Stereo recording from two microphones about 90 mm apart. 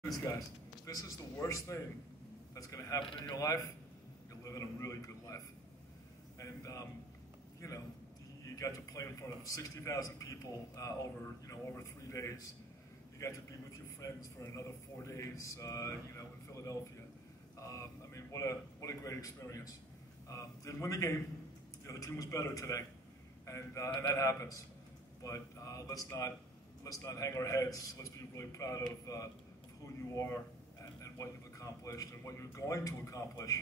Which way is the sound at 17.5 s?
35° left (ahead or behind).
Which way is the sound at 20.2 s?
35° left (ahead or behind).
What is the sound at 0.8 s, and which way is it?
A man's voice, 35° left (ahead or behind).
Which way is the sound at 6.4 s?
35° left (ahead or behind).